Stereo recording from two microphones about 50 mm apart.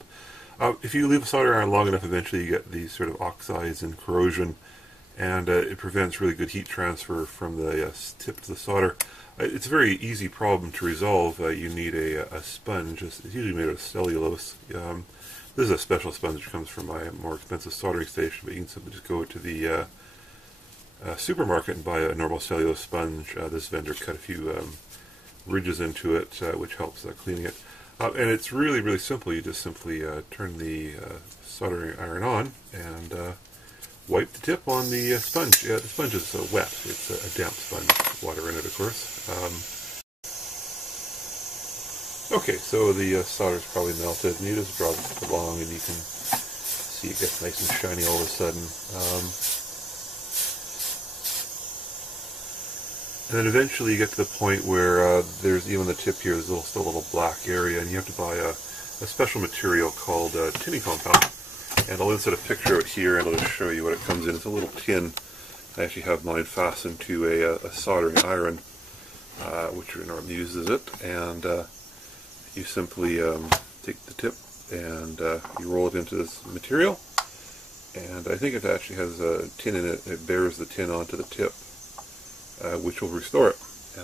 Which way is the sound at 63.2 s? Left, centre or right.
Centre.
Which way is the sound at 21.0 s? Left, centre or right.
Centre.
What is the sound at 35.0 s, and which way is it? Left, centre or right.
Speech, centre.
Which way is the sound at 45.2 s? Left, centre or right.
Centre.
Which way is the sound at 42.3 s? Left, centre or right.
Centre.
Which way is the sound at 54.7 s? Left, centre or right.
Centre.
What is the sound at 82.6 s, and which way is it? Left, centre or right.
Speech, centre.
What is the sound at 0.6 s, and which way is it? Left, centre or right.
Speech, centre.